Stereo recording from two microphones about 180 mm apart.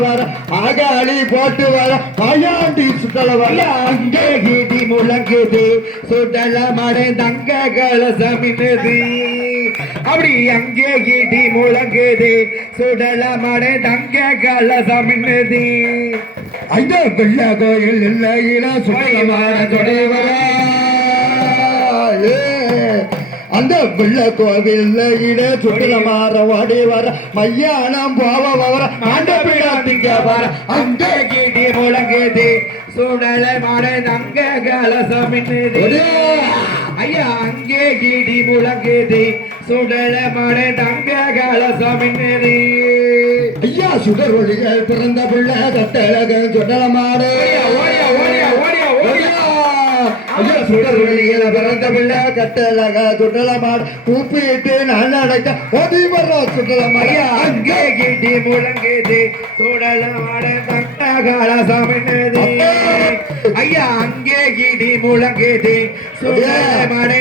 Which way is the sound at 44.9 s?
65° left (ahead or behind).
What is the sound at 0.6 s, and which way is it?
A man's voice, 40° left (ahead or behind).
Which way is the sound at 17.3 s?
80° left.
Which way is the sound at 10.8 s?
50° left (ahead or behind).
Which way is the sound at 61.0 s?
45° left (ahead or behind).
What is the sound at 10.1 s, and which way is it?
Speech, 65° left (ahead or behind).